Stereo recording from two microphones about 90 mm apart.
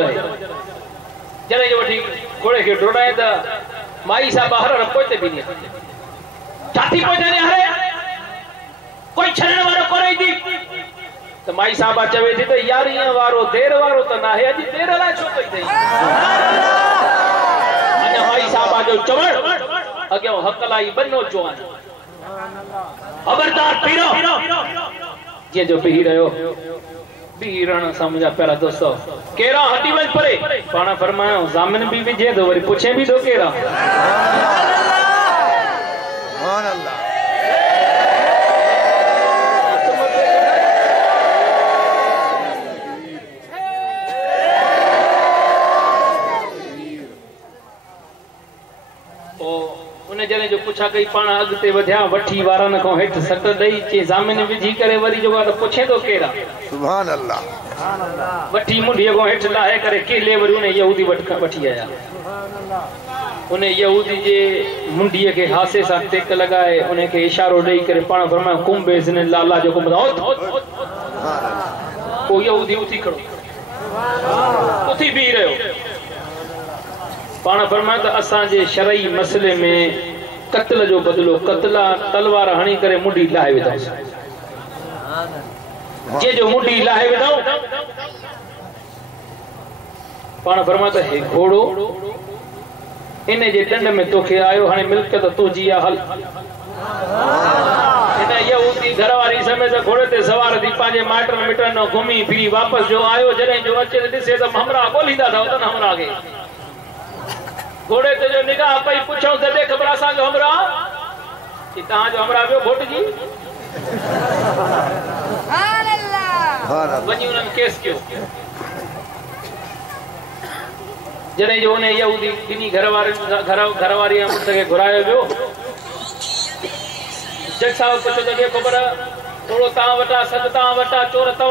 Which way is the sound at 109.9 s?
10° left (ahead or behind).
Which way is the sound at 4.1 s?
10° left (ahead or behind).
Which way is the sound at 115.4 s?
10° left (ahead or behind).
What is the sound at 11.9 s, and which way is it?
A man's voice, 15° left (ahead or behind).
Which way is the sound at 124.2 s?
5° left (ahead or behind).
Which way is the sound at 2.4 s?
25° left (ahead or behind).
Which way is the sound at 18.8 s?
10° left (ahead or behind).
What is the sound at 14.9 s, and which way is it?
Chatter, 10° left (ahead or behind).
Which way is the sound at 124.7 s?
15° left (ahead or behind).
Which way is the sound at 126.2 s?
5° left (ahead or behind).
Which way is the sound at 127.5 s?
5° left (ahead or behind).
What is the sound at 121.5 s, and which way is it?
A man's voice, 10° left (ahead or behind).